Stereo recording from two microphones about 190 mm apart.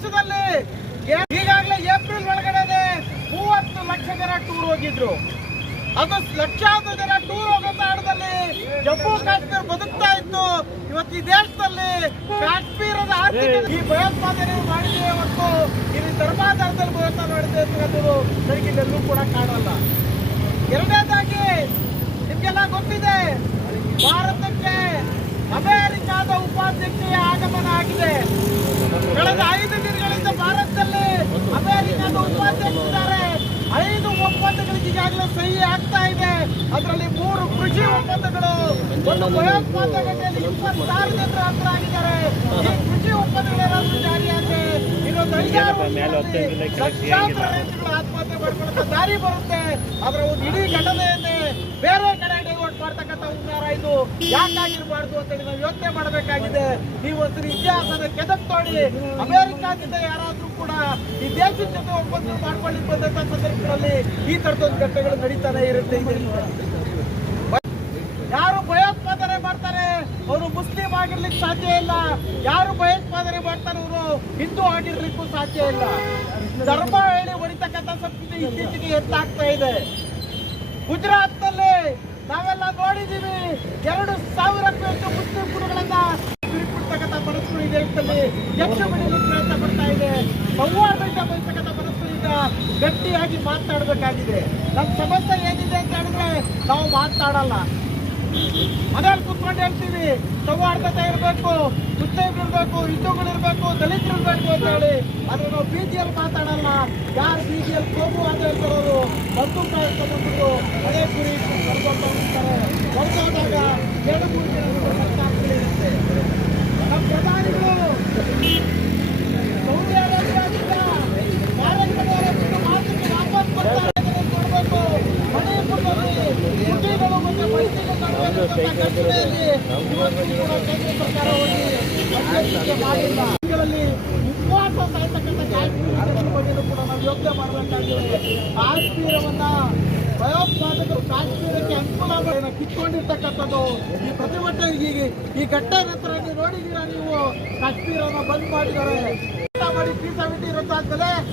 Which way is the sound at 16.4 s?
10° right (ahead or behind).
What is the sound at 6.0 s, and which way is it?
Speech, 10° right (ahead or behind).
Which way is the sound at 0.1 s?
10° right (ahead or behind).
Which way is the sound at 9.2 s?
10° right (ahead or behind).